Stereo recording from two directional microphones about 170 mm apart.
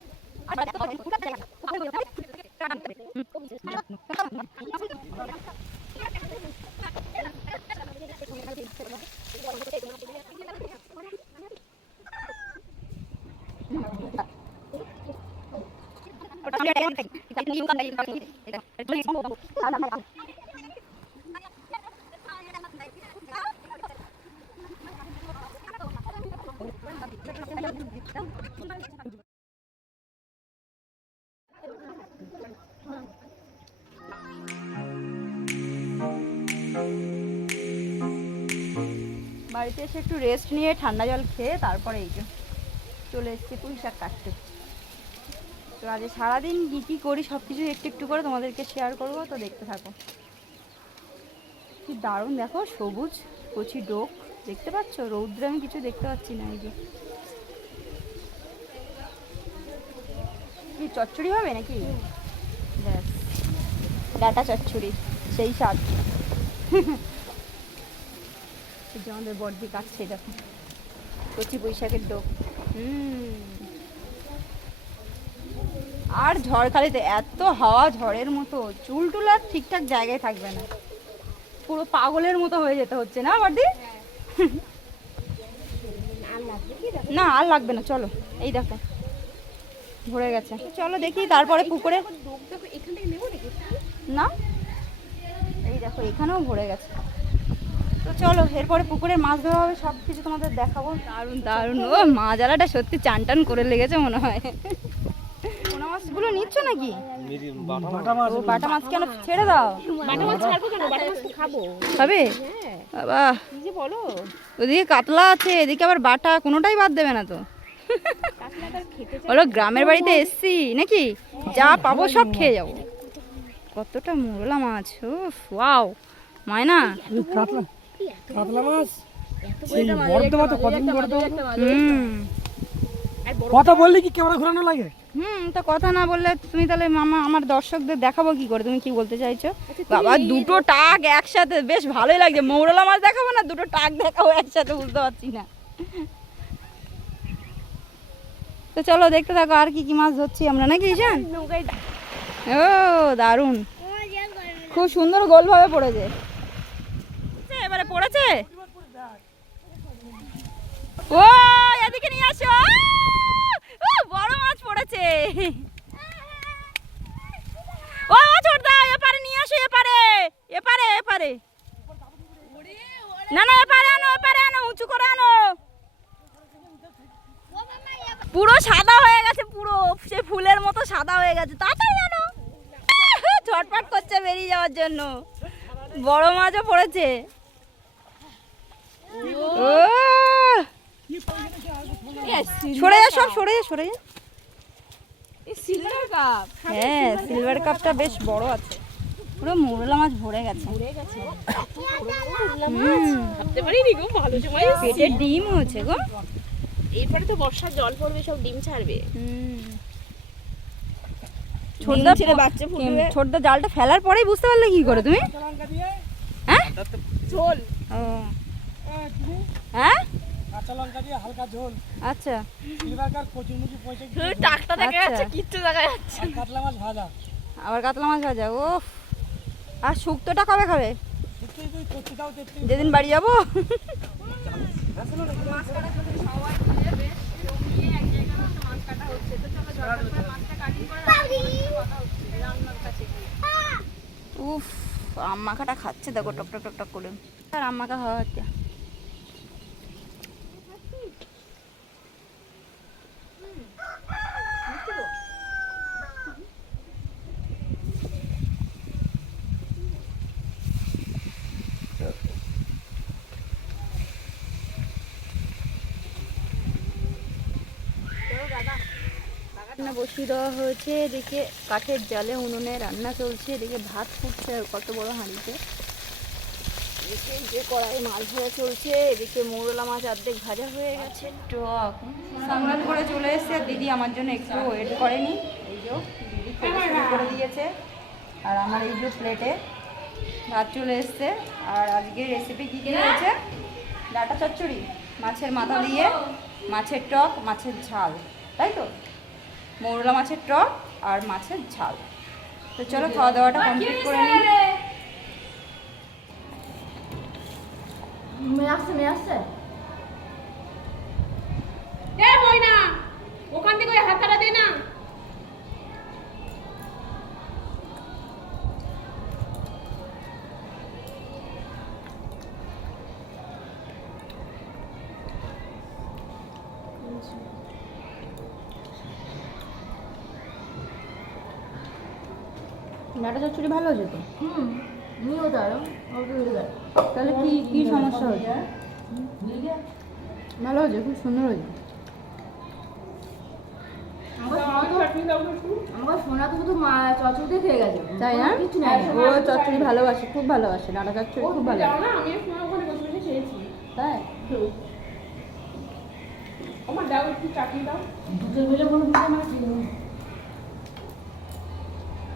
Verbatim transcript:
বাড়িতে এসে একটু রেস্ট নিয়ে ঠান্ডা জল খেয়ে তারপরে এই যে চলে এসেছি পুঁই শাক কাটতে। তো আজ সারাদিন কী কী করি সব কিছু একটু একটু করে তোমাদেরকে শেয়ার করব, তো দেখতে থাকো। কি দারুণ দেখো, সবুজ কচি ডোক দেখতে পাচ্ছ, রৌদ্রে আমি কিছু দেখতে পাচ্ছি না। এই যে কি চচ্চড়ি হবে নাকি? ব্যাস ডাটা চচ্চড়ি, সেই স্বাদ। আমাদের বর্দি কাটছে দেখো, কচি বৈশাখের ডোক। হুম আর ঝড়খালিতে এত হাওয়া, ঝড়ের মতো চুল টুল আর ঠিকঠাক জায়গায় থাকবে না, পুরো পাগলের মতো হয়ে যেতে হচ্ছে না বর্দি? না আর লাগবে না, চলো। এই দেখো ভরে গেছে, চলো দেখি তারপরে পুকুরে। না এই দেখো এখানেও ভরে গেছে, তো চলো এরপরে পুকুরে মাছ ধরা হবে, সব কিছু তোমাদের দেখাবো। দারুণ দারুণ, ও মা জ্বালাটা সত্যি চান টান করে লেগেছে মনে হয়। পোনা মাছগুলো নিচ্ছ নাকি? বাটা মাছ কেন ছেড়ে দাও? বাটা মাছ ছাড়বো কেন? বাটা মাছ তো খাবো। খাবে বাবা, কি যে বলো। ওদিকে কাতলা আছে, এদিকে আবার বাটা, কোনোটাই বাদ দেবে না তো। বলো গ্রামের বাড়িতে এসছি নাকি, যা পাবো সব খেয়ে যাবো। কতটা মোরলা মাছ, উফ ওয়াও মায়না। কাতলা কাতলা মাছ কথা বললে কি ক্যামেরা ঘোরানো লাগে? হুম তো কথা না বললে তুমি তাহলে মামা আমার দর্শকদের দেখাবো কি করে? তুমি কি বলতে চাইছো? বাবা দুটো টাক একসাথে বেশ ভালোই লাগছে। মৌরলা মাছ দেখাবো না দুটো টাক দেখাবো একসাথে, বুঝতে পারছি না। তো চলো দেখতে থাকো আর কি কি মাছ ধরছি আমরা নাকি জান। ও দারুণ, খুব সুন্দর গোল ভাবে পড়েছে। এবারে পড়েছে, ও এদিকে নিয়ে আসো, বড় মাছ পড়েছে। ও ছোট দাও, এপারে নিয়ে আসো, এপারে এপারে এপারে না না এপারে আনো, এপারে আনো, উঁচু করে আনো। পুরো সাদা হয়ে গেছে, পুরো সে ফুলের মতো সাদা হয়ে গেছে। তাড়াতাড়ি আনো, ছটফট করছে বেরিয়ে যাওয়ার জন্য। বড় মাছও পড়েছে। সরে যা সব সরে যা সরে যা সিলভার কাপ হ্যাঁ সিলভার কাপটা বেশ বড় আছে পুরো মোরলা মাছ ভরে গেছে ভরে গেছে ভাবতে পারিনি গো ভালো সময় পেটের ডিম হচ্ছে গো এরপরে তো বর্ষার জল পড়বে সব ডিম ছাড়বে হুম ছোটদা ছেলে বাচ্চা ফুটবে ছোটদা জালটা ফেলার পরেই বুঝতে পারলে কি করে তুমি হ্যাঁ ঝোল ও হ্যাঁ কাঁচা লঙ্কা দিয়ে হালকা ঝোল আচ্ছা সিলভার কচুর মুচি পয়সা কি টাকটা দেখা যাচ্ছে কিচ্ছু দেখা যাচ্ছে কাতলা মাছ ভাজা আবার কাতলা মাছ ভাজা ওফ আর শুক্তোটা কবে খাবে শুক্তোই তুই করতে দাও দেখতে যেদিন বাড়ি যাব মাছ কাটা যদি সবাই মিলে বেশ জমিয়ে এক জায়গায় একটা মাছ কাটা হচ্ছে তো চলো ঝটপট মাছটা কাটিং করে কথা হচ্ছে রান্নার কাছে উফ আম্মা কাটা খাচ্ছে দেখো টক টক টক টক করে আর আম্মা কা খাওয়া হচ্ছে রান্না বসিয়ে দেওয়া হয়েছে এদিকে কাঠের জালে উনুনে রান্না চলছে এদিকে ভাত ফুটছে কত বড় হাঁড়িতে এদিকে যে কড়াই মাছ ভাজা চলছে এদিকে মোরলা মাছ অর্ধেক ভাজা হয়ে গেছে টক সামরাত করে চলে এসছে দিদি আমার জন্য একটু ওয়েট করেনি এই যে দিদি করে দিয়েছে আর আমার এই যে প্লেটে ভাত চলে এসছে আর আজকে রেসিপি কী কী হয়েছে ডাঁটা চচ্চড়ি মাছের মাথা দিয়ে মাছের টক মাছের ঝাল তাই তো মোরলা মাছের টক আর মাছের ঝাল তো চলো খাওয়া দাওয়াটা কমপ্লিট করে নিই মেয়ে আসছে মেয়ে আসছে দে বই না ওখান থেকে ওই হাতটা দে না ডাঁটা চচ্চড়ি ভালো হয়েছে তো হুম নিও দাঁড়ো তাহলে কি কি সমস্যা হয়েছে ভালো হয়েছে খুব সুন্দর হয়েছে আমার সোনা তো শুধু মা চচ্চড়ি খেয়ে গেছে তাই না কিছু না ও চচ্চড়ি ভালোবাসে খুব ভালোবাসে ডাঁটা চচ্চড়ি খুব ভালো আমি সোনা ওখানে বসে বসে খেয়েছি তাই আমার দাও একটু চাটনি দাও দুটো মিলে বলে দিতে আমার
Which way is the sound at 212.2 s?
45° left (ahead or behind).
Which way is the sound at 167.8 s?
Centre (ahead or behind).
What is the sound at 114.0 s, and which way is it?
Speech, 20° left (ahead or behind).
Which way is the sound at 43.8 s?
5° right (ahead or behind).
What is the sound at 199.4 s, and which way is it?
Speech, 5° right (ahead or behind).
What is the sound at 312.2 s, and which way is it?
A woman's voice, 60° right (ahead or behind).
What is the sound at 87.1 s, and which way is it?
Speech, centre (ahead or behind).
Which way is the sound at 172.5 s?
60° left (ahead or behind).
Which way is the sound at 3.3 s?
50° right (ahead or behind).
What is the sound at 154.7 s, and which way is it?
Speech, 20° left (ahead or behind).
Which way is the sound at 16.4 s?
10° left (ahead or behind).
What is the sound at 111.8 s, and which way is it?
Speech, 25° right (ahead or behind).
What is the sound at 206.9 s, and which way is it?
Speech, 45° left (ahead or behind).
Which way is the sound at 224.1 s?
5° left (ahead or behind).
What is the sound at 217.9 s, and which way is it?
Speech, 5° right (ahead or behind).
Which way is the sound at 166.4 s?
65° left (ahead or behind).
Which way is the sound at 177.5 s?
65° left (ahead or behind).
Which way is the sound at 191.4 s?
50° right (ahead or behind).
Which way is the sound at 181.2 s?
Centre (ahead or behind).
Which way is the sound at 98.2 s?
5° right (ahead or behind).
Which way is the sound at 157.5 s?
Centre (ahead or behind).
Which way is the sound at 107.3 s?
30° left (ahead or behind).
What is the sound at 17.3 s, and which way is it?
A woman's voice, centre (ahead or behind).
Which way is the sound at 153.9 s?
70° left (ahead or behind).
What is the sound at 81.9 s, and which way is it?
Speech, 5° right (ahead or behind).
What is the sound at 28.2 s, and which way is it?
Speech, 20° right (ahead or behind).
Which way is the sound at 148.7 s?
10° left (ahead or behind).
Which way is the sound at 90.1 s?
5° right (ahead or behind).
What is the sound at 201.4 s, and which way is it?
Speech, 25° left (ahead or behind).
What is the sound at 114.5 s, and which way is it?
Speech, centre (ahead or behind).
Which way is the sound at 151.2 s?
10° right (ahead or behind).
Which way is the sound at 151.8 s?
5° left (ahead or behind).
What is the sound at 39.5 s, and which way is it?
Music, 20° right (ahead or behind).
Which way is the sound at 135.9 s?
Centre (ahead or behind).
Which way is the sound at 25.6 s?
5° left (ahead or behind).